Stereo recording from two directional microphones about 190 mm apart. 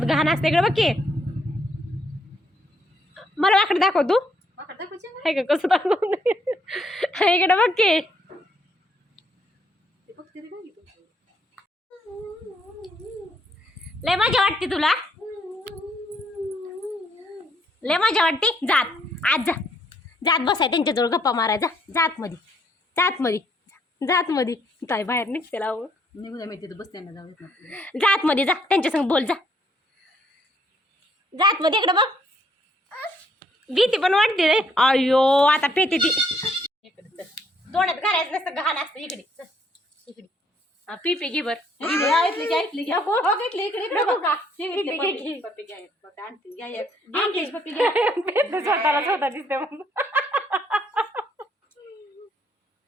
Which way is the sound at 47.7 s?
10° right (ahead or behind).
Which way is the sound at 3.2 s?
Centre (ahead or behind).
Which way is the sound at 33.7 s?
Centre (ahead or behind).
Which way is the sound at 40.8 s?
5° left (ahead or behind).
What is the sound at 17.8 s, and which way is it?
A woman's voice, 5° left (ahead or behind).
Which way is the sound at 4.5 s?
65° right (ahead or behind).